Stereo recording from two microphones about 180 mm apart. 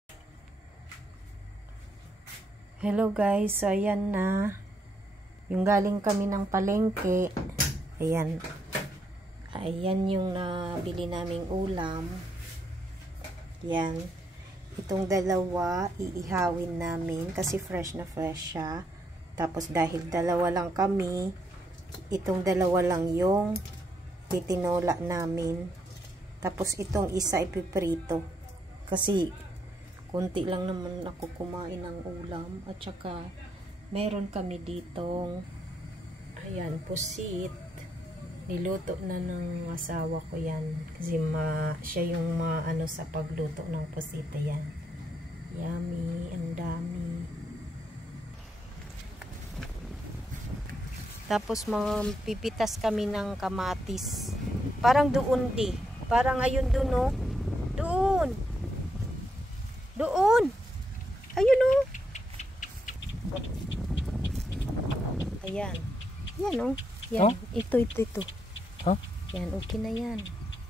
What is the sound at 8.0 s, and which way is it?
Speech, 15° right (ahead or behind).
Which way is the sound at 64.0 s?
Centre (ahead or behind).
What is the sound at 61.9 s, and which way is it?
Rodents, 40° left (ahead or behind).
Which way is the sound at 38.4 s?
50° right (ahead or behind).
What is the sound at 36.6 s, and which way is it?
Speech, 40° right (ahead or behind).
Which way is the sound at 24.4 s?
20° right (ahead or behind).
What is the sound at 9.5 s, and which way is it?
Speech, 30° right (ahead or behind).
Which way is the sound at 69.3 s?
5° left (ahead or behind).